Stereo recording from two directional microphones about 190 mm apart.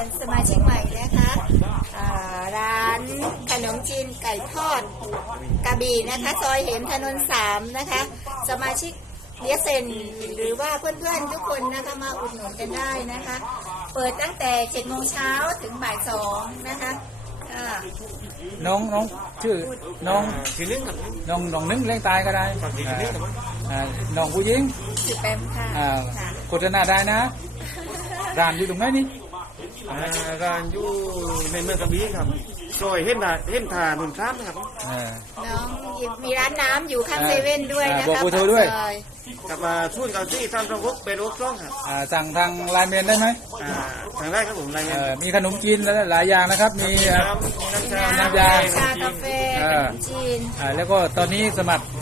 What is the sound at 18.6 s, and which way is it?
Speech, 15° right (ahead or behind).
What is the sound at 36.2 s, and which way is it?
Speech, 5° right (ahead or behind).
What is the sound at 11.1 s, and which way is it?
A woman's voice, centre (ahead or behind).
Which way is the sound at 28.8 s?
10° right (ahead or behind).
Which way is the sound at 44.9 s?
15° right (ahead or behind).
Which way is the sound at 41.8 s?
15° right (ahead or behind).